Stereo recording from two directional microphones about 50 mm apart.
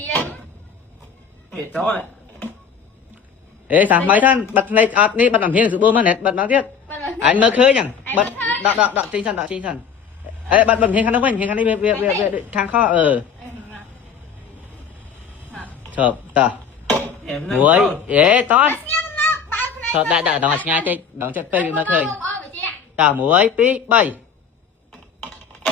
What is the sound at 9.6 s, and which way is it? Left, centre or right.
A woman's voice, right.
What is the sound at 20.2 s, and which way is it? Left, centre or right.
A man's voice, right.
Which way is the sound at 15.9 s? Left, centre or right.
Right.